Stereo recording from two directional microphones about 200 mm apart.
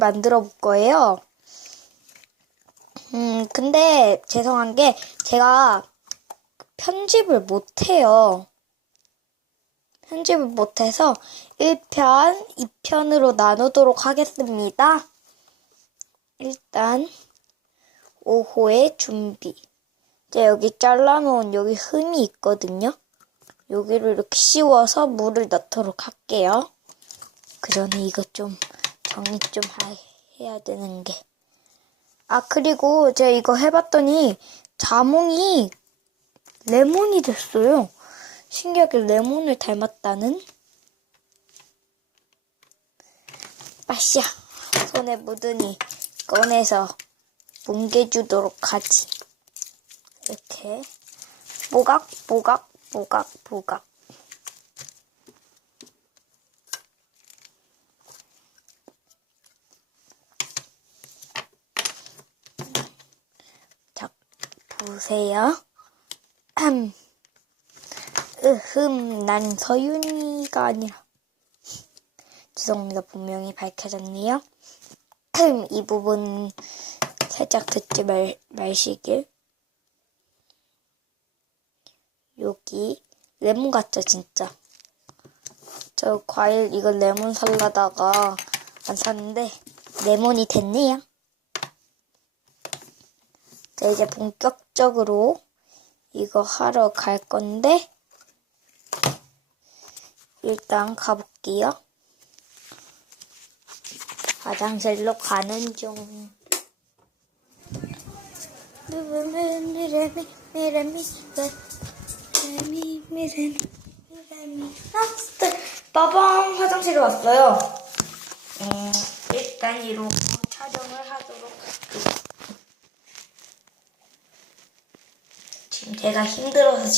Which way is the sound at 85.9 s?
25° right (ahead or behind).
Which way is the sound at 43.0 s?
10° right (ahead or behind).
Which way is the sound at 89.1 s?
25° right (ahead or behind).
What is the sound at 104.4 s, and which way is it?
Speech, 15° right (ahead or behind).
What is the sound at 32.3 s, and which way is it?
A woman's voice, 20° right (ahead or behind).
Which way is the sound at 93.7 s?
20° right (ahead or behind).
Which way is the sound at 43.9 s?
30° right (ahead or behind).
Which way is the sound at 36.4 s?
10° right (ahead or behind).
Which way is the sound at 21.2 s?
15° right (ahead or behind).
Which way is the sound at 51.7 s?
10° right (ahead or behind).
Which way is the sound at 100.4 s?
20° right (ahead or behind).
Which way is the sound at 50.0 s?
25° right (ahead or behind).